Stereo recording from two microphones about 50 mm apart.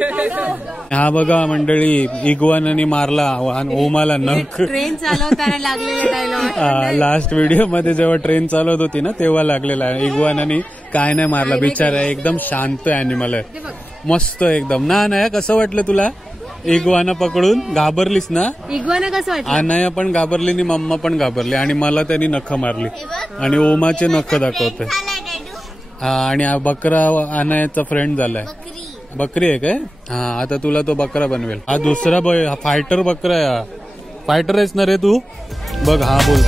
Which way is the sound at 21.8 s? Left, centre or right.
Centre.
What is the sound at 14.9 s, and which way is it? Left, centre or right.
Speech, centre.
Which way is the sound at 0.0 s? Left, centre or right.
Right.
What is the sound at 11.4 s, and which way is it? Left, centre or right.
A man's voice, centre.